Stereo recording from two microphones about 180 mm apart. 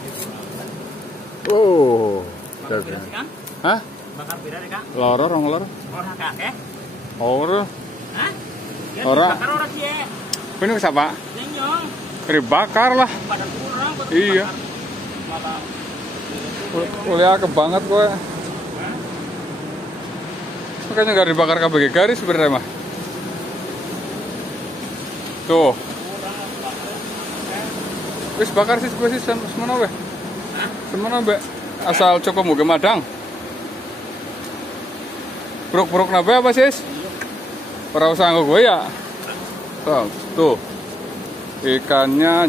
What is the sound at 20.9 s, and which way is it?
Speech, 10° right (ahead or behind).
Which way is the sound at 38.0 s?
Centre (ahead or behind).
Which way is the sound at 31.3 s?
5° right (ahead or behind).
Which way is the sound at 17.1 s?
25° right (ahead or behind).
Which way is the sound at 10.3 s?
Centre (ahead or behind).